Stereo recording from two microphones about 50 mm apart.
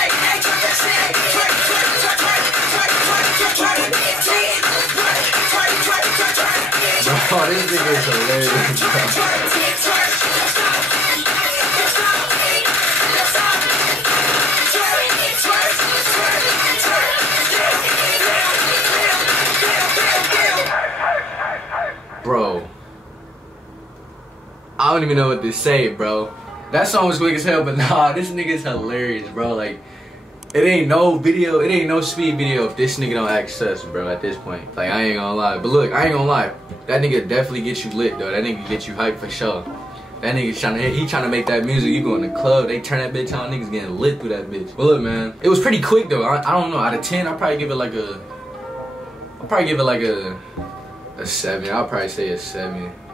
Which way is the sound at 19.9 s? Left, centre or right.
Left.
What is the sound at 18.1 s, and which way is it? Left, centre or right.
Squeal, centre.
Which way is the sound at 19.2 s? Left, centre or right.
Left.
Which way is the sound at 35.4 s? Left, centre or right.
Centre.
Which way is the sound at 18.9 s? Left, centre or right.
Centre.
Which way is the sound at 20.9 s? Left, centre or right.
Centre.